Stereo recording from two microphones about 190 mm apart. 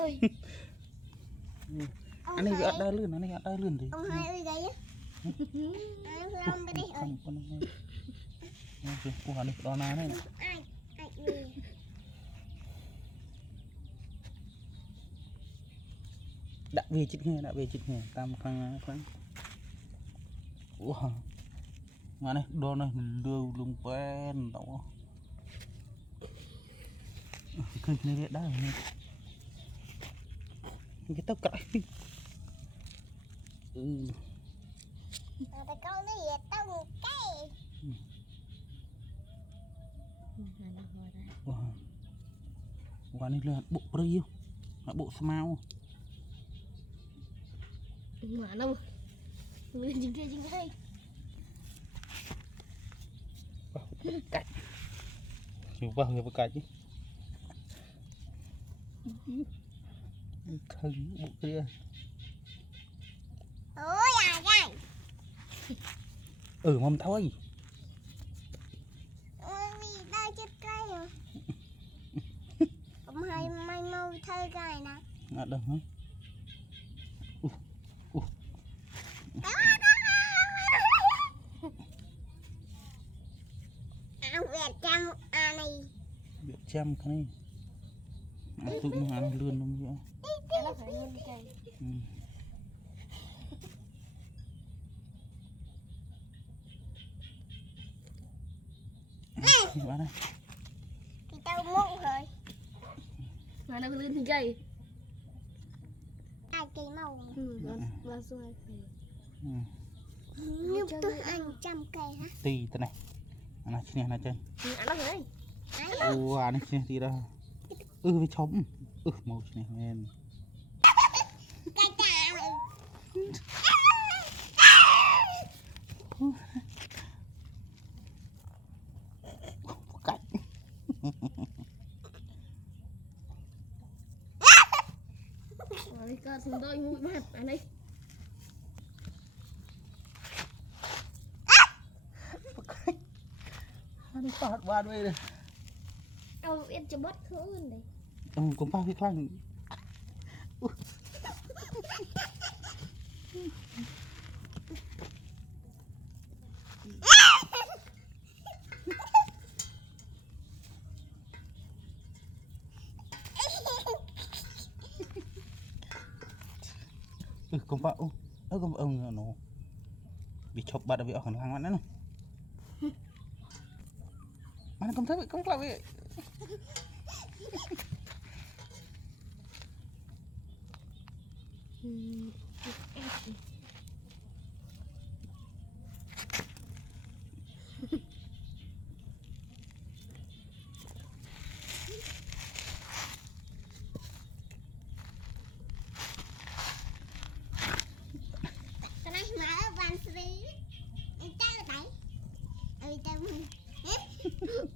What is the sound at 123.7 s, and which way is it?
Dog, 50° right (ahead or behind).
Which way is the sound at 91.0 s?
25° right (ahead or behind).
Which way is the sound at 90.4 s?
15° right (ahead or behind).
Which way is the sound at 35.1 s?
20° right (ahead or behind).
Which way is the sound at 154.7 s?
30° left (ahead or behind).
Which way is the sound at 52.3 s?
25° left (ahead or behind).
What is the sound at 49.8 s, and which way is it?
A woman's voice, 50° right (ahead or behind).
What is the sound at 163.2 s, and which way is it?
Laughter, 45° right (ahead or behind).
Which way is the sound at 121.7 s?
50° right (ahead or behind).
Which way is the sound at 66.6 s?
10° right (ahead or behind).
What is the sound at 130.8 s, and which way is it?
Goat, 10° left (ahead or behind).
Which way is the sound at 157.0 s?
Centre (ahead or behind).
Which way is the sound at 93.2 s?
15° right (ahead or behind).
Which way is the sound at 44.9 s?
5° right (ahead or behind).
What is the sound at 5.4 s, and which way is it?
A child's voice, 35° right (ahead or behind).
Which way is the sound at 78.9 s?
25° left (ahead or behind).